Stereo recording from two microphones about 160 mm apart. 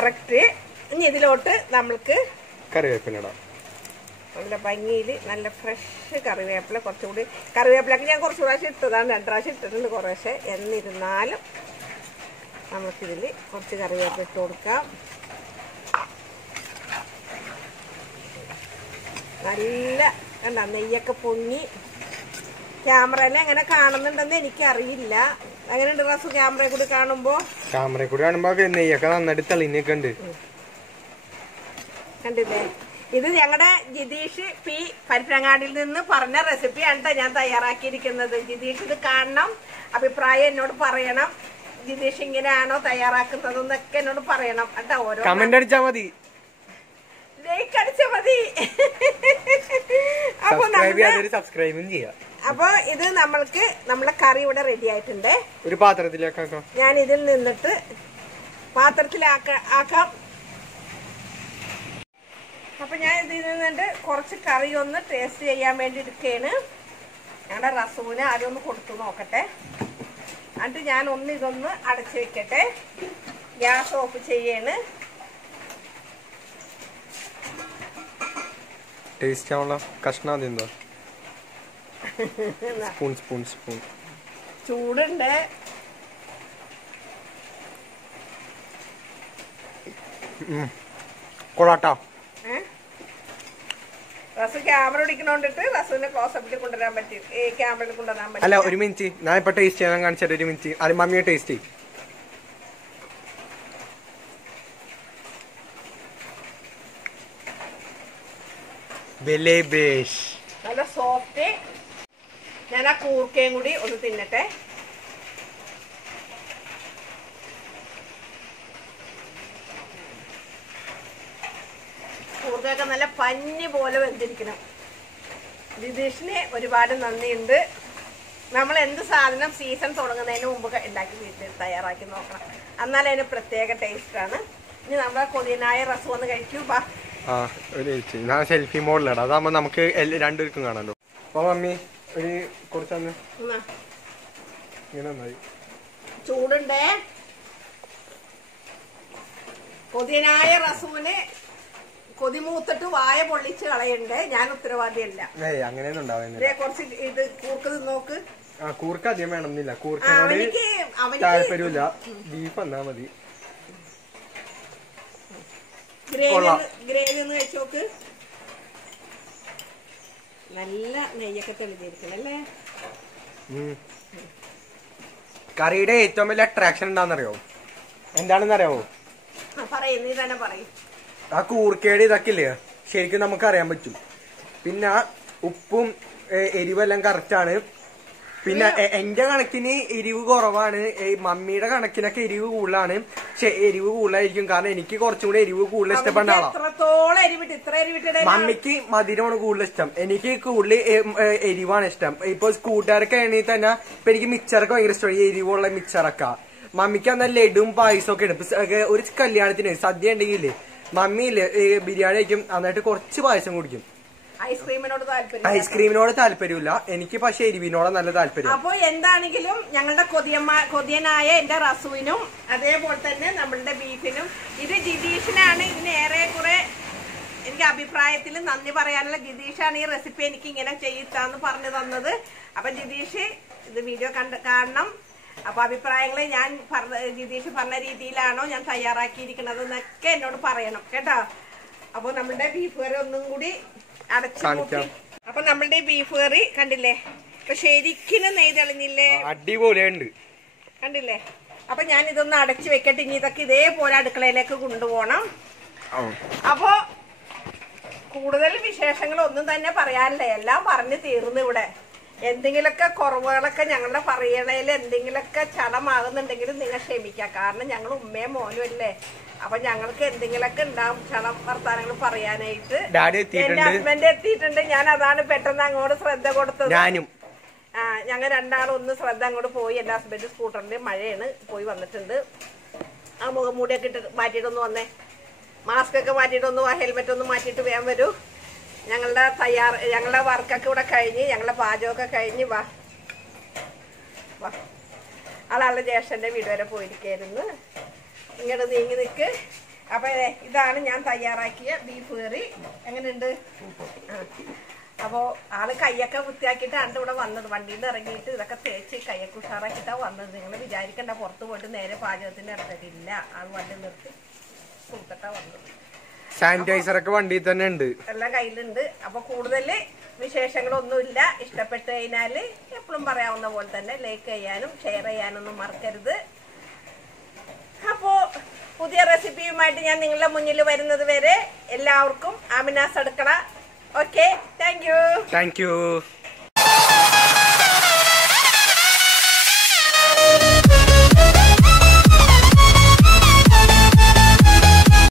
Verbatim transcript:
Correct. ഇനി ഇതിലോട്ട് നമ്മൾക്ക് കറിവേപ്പില ഇടാം. നല്ല ഭംഗിയിൽ നല്ല ഫ്രഷ് കറിവേപ്പില. കുറച്ചുകൂടി കറിവേപ്പിലൊക്കെ ഞാൻ കുറച്ച് പ്രാവശ്യം ഇട്ടതാണ്, രണ്ട് പ്രാവശ്യം ഇട്ടിട്ടുണ്ട് കുറേശ്ശെ. എന്നിരുന്നാലും നമുക്കിതിൽ കുറച്ച് കറിവേപ്പില ഇട്ട് കൊടുക്കാം. നല്ല കണ്ട നെയ്യൊക്കെ പൊങ്ങി. ക്യാമറയിൽ എങ്ങനെ കാണുന്നുണ്ടെന്ന് എനിക്കറിയില്ല. എങ്ങനെയുണ്ട് റസു ക്യാമറയെ കൂടി കാണുമ്പോ? ക്യാമറയെ കൂടി കാണുമ്പോ നെയ്യൊക്കെ നന്നായിട്ട് തെളിഞ്ഞൊക്കെ ഉണ്ട്. കണ്ടില്ലേ? ഇത് ഞങ്ങളുടെ ജിതീഷ് പി പരപ്പനങ്ങാടിയിൽ നിന്ന് പറഞ്ഞ റെസിപ്പിയാണ് ഞാൻ തയ്യാറാക്കിയിരിക്കുന്നത്. ജിതീഷ് ഇത് കാണണം, അഭിപ്രായം എന്നോട് പറയണം. ജിതീഷ് ഇങ്ങനെയാണോ തയ്യാറാക്കുന്നതെന്നൊക്കെ എന്നോട് പറയണം കേട്ടോ. ഓരോ കമന്റ് അടിച്ചാ മതി, ലൈക്ക് അടിച്ചാ മതി. അപ്പൊ സബ്സ്ക്രൈബും ചെയ്യാം. അപ്പൊ ഇത് നമ്മൾക്ക് നമ്മളെ കറി ഇവിടെ റെഡി ആയിട്ടുണ്ട്. ഒരു പാത്രത്തിലാക്കാം. ഞാൻ ഇതിൽ നിന്നിട്ട് പാത്രത്തിലാക്ക ആക്കാം. അപ്പൊ ഞാൻ ഇതിൽ നിന്നിട്ട് കുറച്ച് കറി ഒന്ന് ടേസ്റ്റ് ചെയ്യാൻ വേണ്ടി എടുക്കുകയാണ്. ഞങ്ങളുടെ റസൂന് ആദ്യം ഒന്ന് കൊടുത്തു നോക്കട്ടെ. എന്നിട്ട് ഞാൻ ഒന്ന് ഇതൊന്ന് അടച്ചു വെക്കട്ടെ. ഗ്യാസ് ഓഫ് ചെയ്യാണ്. ടേസ്റ്റ് ആവുള്ള കഷ്ണം തിന്നോ? സ്പൂൺ സ്പൂൺ സ്പൂൺ ചൂടുണ്ട്. കൊള്ളാട്ടോ. റസു ക്യാമറ പിടിക്കണോണ്ടിട്ട് റസുവിനെ ക്ലോസപ്പിൽ കൊണ്ടുവരാൻ പറ്റും. ഈ ക്യാമറയിൽ കൊണ്ടുവരാൻ പറ്റും. അല്ല ഒരു മിനിറ്റ്, ഞാൻ ഇപ്പൊ ടേസ്റ്റ് ചെയ്യാൻ കാണിച്ചിട്ട് ഒരു മിനിറ്റ്. അത് മമ്മിയെ ടേസ്റ്റ് ചെയ്യും. നല്ല സോഫ്റ്റ്. ഞാൻ ആ കൂർക്കയും കൂടി ഒന്ന് തിന്നട്ടെ. കൂർക്കയൊക്കെ നല്ല പഞ്ഞി പോലെ വെന്തിരിക്കണം. ജിതീഷിന് ഒരുപാട് നന്ദിയുണ്ട്. നമ്മൾ എന്ത് സാധനം സീസൺ തുടങ്ങുന്നതിന് മുമ്പ് ഉണ്ടാക്കി വീട്ടിൽ തയ്യാറാക്കി നോക്കണം, എന്നാൽ അതിന് പ്രത്യേക ടേസ്റ്റാണ്. ഇനി നമ്മുടെ കൊതിയനായ റസു വന്ന് കഴിക്കൂ. ബാ സെൽഫി മോഡിലാണ്, അതാകുമ്പോ നമുക്ക് രണ്ടുപേർക്കും കാണാലോ. അപ്പൊ മമ്മി ഒരു കുറച്ച് ചൂടുണ്ടേ. കൊതിയനായ റസൂന് കൊതിമൂത്തിട്ട് വായ പൊള്ളിച്ച് കളയണ്ടേ. ഞാൻ ഉത്തരവാദിയല്ല. അങ്ങനെയൊന്നും ഉണ്ടാവുന്നില്ല. കുറച്ച് ഇത് കൂർക്ക് നോക്ക്. ആ കൂർക്ക് അധികം വേണമെന്നില്ല. കൂർക്കിനോട് താല്പര്യമില്ല. ബീഫ് എന്നാ മതി. ഗ്രേവി ഒന്ന് കഴിച്ചോക്ക്. നല്ല നെയ്യൊക്കെ തെളിഞ്ഞിരിക്കണം അല്ലേ? കറിയുടെ ഏറ്റവും വലിയ അട്രാക്ഷൻ എന്താണെന്നറിയോ? എന്താണെന്നറിയാവോ? ആ കൂർക്കയുടെ ഇതൊക്കെ ഇല്ലേ ശരിക്കും നമുക്ക് അറിയാൻ പറ്റും. പിന്നെ ഉപ്പും എരിവെല്ലാം കറക്റ്റാണ്. പിന്നെ എന്റെ കണക്കിന് എരിവ് കുറവാണ്, മമ്മിയുടെ കണക്കിനൊക്കെ എരിവ് കൂടുതലാണ്. പക്ഷെ എരിവ് കൂടുതലായിരിക്കും, കാരണം എനിക്ക് കുറച്ചും കൂടെ എരിവ് കൂടുതൽ ഇഷ്ടപ്പെടുന്ന ആളാണ്. മമ്മിക്ക് മധുരമാണ് കൂടുതൽ ഇഷ്ടം, എനിക്ക് കൂടുതൽ എരിവാണ് ഇഷ്ടം. ഇപ്പൊ കൂട്ടുകാരൊക്കെ ആണെങ്കിൽ തന്നെ ഇപ്പൊ എനിക്ക് മിച്ചറൊക്കെ ഭയങ്കര ഇഷ്ടമാണ്, എരിവുള്ള മിച്ചറൊക്കെ. മമ്മിക്ക് അന്ന് ലഡും പായസം ഒക്കെ ഉണ്ട്. ഒരു കല്യാണത്തിന് സദ്യ ഉണ്ടെങ്കിലേ മമ്മിയില്ലേ ബിരിയാണി കഴിക്കും, എന്നിട്ട് കുറച്ച് പായസം കുടിക്കും. ഐസ്ക്രീമിനോട് താല്പര്യം ഐസ്ക്രീമിനോട് താല്പര്യമില്ല എനിക്ക്, പക്ഷെ എരിവിനോട് നല്ല താല്പര്യം. അപ്പൊ എന്താണെങ്കിലും ഞങ്ങളുടെ കൊതിയനായ എന്റെ റസുവിനും അതേപോലെ തന്നെ നമ്മളുടെ ബീഫിനും, ഇത് ജിതീഷിനാണ് ഇതിന് ഏറെ കുറെ എനിക്ക് അഭിപ്രായത്തിൽ നന്ദി പറയാനുള്ള. ജിതീഷാണ് ഈ റെസിപ്പി എനിക്ക് ഇങ്ങനെ ചെയ്യിത്താന്ന് പറഞ്ഞു തന്നത്. അപ്പൊ ജിതീഷ് ഇത് വീഡിയോ കണ്ട് കാണണം. അപ്പൊ അഭിപ്രായങ്ങളെ ഞാൻ ജിതീഷ് പറഞ്ഞ രീതിയിലാണോ ഞാൻ തയ്യാറാക്കിയിരിക്കുന്നത് എന്നൊക്കെ എന്നോട് പറയണം കേട്ടോ. അപ്പൊ നമ്മളുടെ ബീഫ് കറി ഒന്നും കൂടി അടച്ചു കൂട്ടി. അപ്പൊ നമ്മളുടെ ബീഫ് കറി കണ്ടില്ലേ, ഇപ്പൊ ശരിക്കും നെയ്തെളിഞ്ഞില്ലേ, അടിപൊളിയുണ്ട് കണ്ടില്ലേ. അപ്പൊ ഞാൻ ഇതൊന്ന് അടച്ചു വെക്കട്ടെ, ഇനി ഇതൊക്കെ ഇതേപോലെ അടുക്കളയിലേക്ക് കൊണ്ടുപോകണം. അപ്പൊ കൂടുതൽ വിശേഷങ്ങൾ ഒന്നും തന്നെ പറയാനില്ല, എല്ലാം പറഞ്ഞു തീർന്നു. ഇവിടെ എന്തെങ്കിലുമൊക്കെ കുറവുകളൊക്കെ ഞങ്ങളുടെ പറയണതിൽ എന്തെങ്കിലുമൊക്കെ ചടമാകുന്നുണ്ടെങ്കിലും നിങ്ങൾ ക്ഷമിക്കാം, കാരണം ഞങ്ങൾ ഉമ്മയും മോനും അല്ലേ. അപ്പൊ ഞങ്ങൾക്ക് എന്തെങ്കിലുമൊക്കെ ഉണ്ടാവും ചടം വർത്താനങ്ങൾ പറയാനായിട്ട്. എന്റെ ഹസ്ബൻഡ് എത്തിയിട്ടുണ്ട്, ഞാൻ അതാണ് പെട്ടെന്ന് അങ്ങോട്ട് ശ്രദ്ധ കൊടുത്തത്. ആ ഞങ്ങൾ രണ്ടാളും ഒന്ന് ശ്രദ്ധ അങ്ങോട്ട് പോയി. എന്റെ ഹസ്ബൻഡ് സ്കൂട്ടറിന്റെ മഴയാണ് പോയി വന്നിട്ടുണ്ട്. ആ മുഖം മൂടിയൊക്കെ ഇട്ട് മാറ്റിയിട്ടൊന്ന് വന്നേ, മാസ്ക് ഒക്കെ മാറ്റിയിട്ടൊന്ന് ഹെൽമെറ്റ് ഒന്ന് മാറ്റിയിട്ട് വേഗം വരൂ. ഞങ്ങളുടെ തയ്യാർ ഞങ്ങളുടെ വർക്കൊക്കെ ഇവിടെ കഴിഞ്ഞ്, ഞങ്ങളുടെ പാചകമൊക്കെ കഴിഞ്ഞ് വാ വാ. ആളാളുടെ ജ്യേഷ്ഠന്റെ വീട് വരെ പോയിരിക്കായിരുന്നു, ഇങ്ങോട്ട് നീങ്ങി നിൽക്ക്. അപ്പൊ ഇതാണ് ഞാൻ തയ്യാറാക്കിയ ബീഫ് കറി. എങ്ങനെയുണ്ട്? ആ അപ്പോ ആള് കൈയൊക്കെ വൃത്തിയാക്കിയിട്ടാണ് ഇവിടെ വന്നത്. വണ്ടിയിൽ നിന്ന് ഇറങ്ങിയിട്ട് ഇതൊക്കെ തേച്ച് കൈയൊക്കെ ഉഷാറാക്കിയിട്ടാണ് വന്നത്. നിങ്ങൾ വിചാരിക്കണ്ട പുറത്ത് പോയിട്ട് നേരെ പാചകത്തിന്റെ ഇടത്തില്ല, ആൾ വണ്ടി നിർത്തി കൂട്ടട്ടാ വന്നത്. സാനിറ്റൈസർ ഒക്കെ വണ്ടിയിൽ തന്നെ ഉണ്ട്, എല്ലാം കയ്യിലുണ്ട്. അപ്പൊ കൂടുതല് വിശേഷങ്ങളൊന്നുമില്ല. ഇഷ്ടപ്പെട്ട് കഴിഞ്ഞാല് എപ്പോഴും പറയാവുന്ന പോലെ തന്നെ ലൈക്ക് ചെയ്യാനും ഷെയർ ചെയ്യാനൊന്നും മറക്കരുത്. അപ്പോ പുതിയ റെസിപ്പിയുമായിട്ട് ഞാൻ നിങ്ങളുടെ മുന്നിൽ വരുന്നത് വരെ എല്ലാവർക്കും ആമിനാസ് അടുക്കള. Okay, thank you thank you.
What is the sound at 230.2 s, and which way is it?
A woman's voice, 5° left (ahead or behind).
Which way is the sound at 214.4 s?
15° left (ahead or behind).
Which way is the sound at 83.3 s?
10° left (ahead or behind).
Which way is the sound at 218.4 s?
15° left (ahead or behind).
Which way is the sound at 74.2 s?
Centre (ahead or behind).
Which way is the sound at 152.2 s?
20° left (ahead or behind).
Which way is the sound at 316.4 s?
Centre (ahead or behind).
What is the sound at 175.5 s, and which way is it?
Speech, 5° right (ahead or behind).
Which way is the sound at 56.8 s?
20° left (ahead or behind).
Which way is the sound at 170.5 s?
40° left (ahead or behind).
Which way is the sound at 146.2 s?
25° left (ahead or behind).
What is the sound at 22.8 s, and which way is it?
Speech, 25° left (ahead or behind).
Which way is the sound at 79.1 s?
Centre (ahead or behind).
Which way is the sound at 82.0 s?
10° left (ahead or behind).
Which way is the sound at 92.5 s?
15° left (ahead or behind).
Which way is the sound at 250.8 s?
15° left (ahead or behind).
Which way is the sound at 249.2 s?
5° right (ahead or behind).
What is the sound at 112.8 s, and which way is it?
A woman's voice, 5° right (ahead or behind).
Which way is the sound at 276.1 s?
5° left (ahead or behind).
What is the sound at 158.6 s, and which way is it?
Speech, 5° right (ahead or behind).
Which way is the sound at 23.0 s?
25° left (ahead or behind).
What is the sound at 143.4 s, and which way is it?
A woman's voice, 25° left (ahead or behind).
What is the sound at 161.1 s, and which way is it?
Speech, 10° right (ahead or behind).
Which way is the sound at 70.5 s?
5° left (ahead or behind).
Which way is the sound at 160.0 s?
20° left (ahead or behind).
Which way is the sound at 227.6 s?
5° left (ahead or behind).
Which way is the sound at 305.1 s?
10° left (ahead or behind).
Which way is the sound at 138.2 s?
5° left (ahead or behind).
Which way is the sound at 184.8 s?
15° right (ahead or behind).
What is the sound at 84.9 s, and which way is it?
A woman's voice, 25° left (ahead or behind).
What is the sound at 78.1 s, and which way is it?
Train, 15° right (ahead or behind).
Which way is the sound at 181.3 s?
15° right (ahead or behind).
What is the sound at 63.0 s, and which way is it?
A woman's voice, 5° left (ahead or behind).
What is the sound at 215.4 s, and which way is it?
A man's voice, 15° right (ahead or behind).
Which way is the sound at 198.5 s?
15° right (ahead or behind).